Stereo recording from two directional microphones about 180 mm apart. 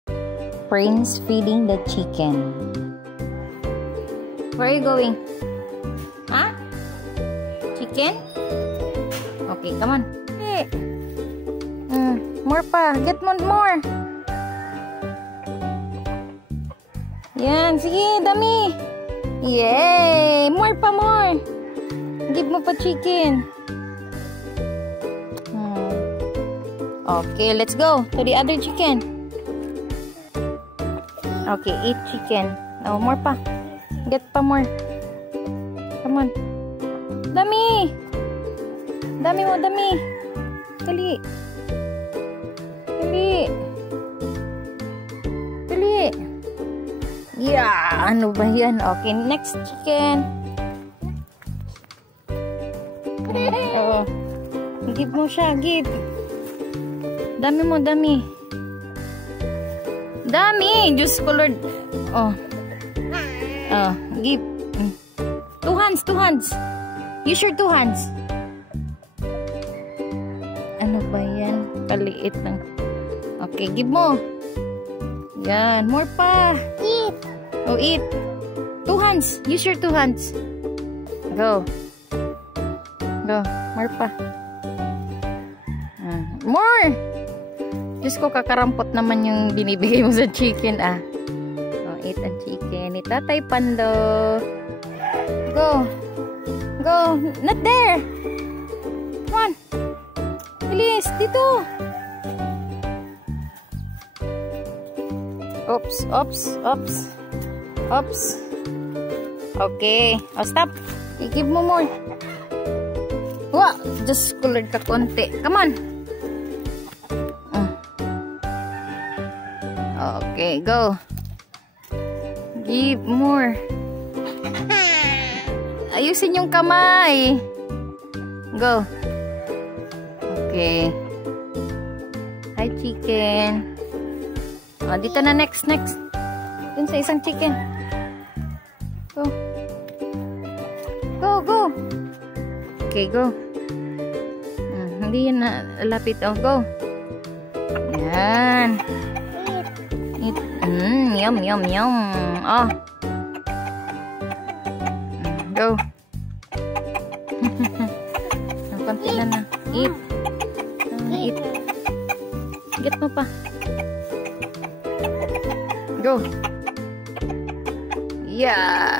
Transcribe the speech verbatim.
Prince feeding the chicken. Where are you going? Huh? Chicken? Okay, come on. Hey. Mm, more pa. Get more, more. Yan. Sige, dami. Yay! More pa, more. Give mo pa chicken. Hmm. Okay, let's go to the other chicken. Okay, eat chicken. No, more pa. Get pa more. Come on. Dami! Dami mo, dami. Dali. Dali. Dali. Yeah, ano ba yan? Okay, next chicken. Oh. Give mo siya, give. Dami mo, dami. Dami! Diyos ko, Lord. Oh. Oh, give. Two hands, two hands. Use your two hands. Ano ba yan? Kaliit lang. Okay, give mo. Yan. More pa. Eat. Oh, eat. Two hands. Use your two hands. Go. Go. More pa. Ah, more! Diyos ko, kakarampot naman yung binibigay mo sa chicken, ah. Oh, eat ang chicken. Ni Tatay Pando. Go. Go. Not there. Come on. Bilis. Dito. Oops. Oops. Oops. Oops. Okay. Oh, stop. I-give mo more. Wow. Just colored ka konti. Come on. Okay, go. Give more. Ayusin yung kamay. Go. Okay. Hi, chicken. Oh, dito na next, next. Dun sa isang chicken. Go. Go, go. Okay, go. Hmm, hindi yan na lapit. Oh, go. Yan. Mmm, yum, yum, yum. Oh. Mm, go. Konti na na. Eat. Uh, eat. Get mo pa. Go. Yeah.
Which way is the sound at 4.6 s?
25° left (ahead or behind).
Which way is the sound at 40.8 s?
45° left (ahead or behind).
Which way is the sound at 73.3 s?
30° left (ahead or behind).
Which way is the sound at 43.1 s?
30° left (ahead or behind).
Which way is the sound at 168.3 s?
15° left (ahead or behind).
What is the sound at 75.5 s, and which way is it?
Speech, 30° left (ahead or behind).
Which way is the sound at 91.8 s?
15° left (ahead or behind).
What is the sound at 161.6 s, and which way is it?
Music, 35° left (ahead or behind).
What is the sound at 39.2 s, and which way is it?
Speech, 30° left (ahead or behind).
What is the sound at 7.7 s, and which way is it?
Music, 30° left (ahead or behind).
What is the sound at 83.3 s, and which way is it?
Speech, 20° left (ahead or behind).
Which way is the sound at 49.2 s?
30° left (ahead or behind).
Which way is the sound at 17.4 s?
30° left (ahead or behind).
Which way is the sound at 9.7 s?
25° left (ahead or behind).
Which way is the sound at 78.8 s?
40° left (ahead or behind).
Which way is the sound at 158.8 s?
20° left (ahead or behind).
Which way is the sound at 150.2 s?
25° left (ahead or behind).